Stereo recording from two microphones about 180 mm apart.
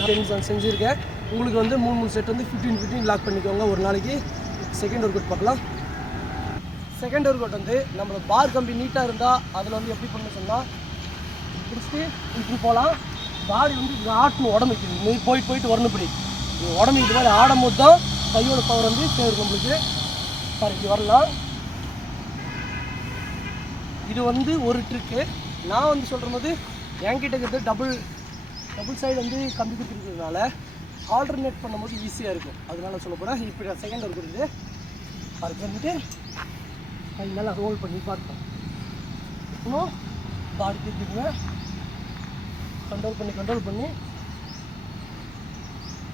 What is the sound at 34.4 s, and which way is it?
Speech, 15° right (ahead or behind).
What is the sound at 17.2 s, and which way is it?
Speech, centre (ahead or behind).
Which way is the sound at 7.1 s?
5° right (ahead or behind).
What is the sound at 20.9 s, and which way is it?
Speech, centre (ahead or behind).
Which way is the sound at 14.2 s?
5° right (ahead or behind).